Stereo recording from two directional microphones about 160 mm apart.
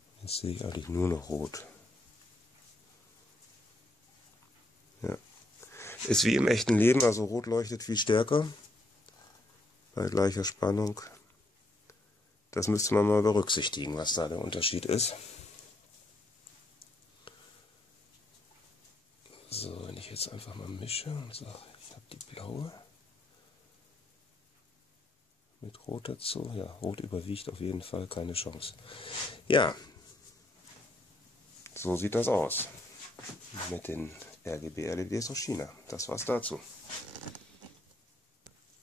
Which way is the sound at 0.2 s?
40° left (ahead or behind).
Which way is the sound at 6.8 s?
15° left (ahead or behind).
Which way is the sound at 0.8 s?
15° left (ahead or behind).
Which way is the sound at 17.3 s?
35° left (ahead or behind).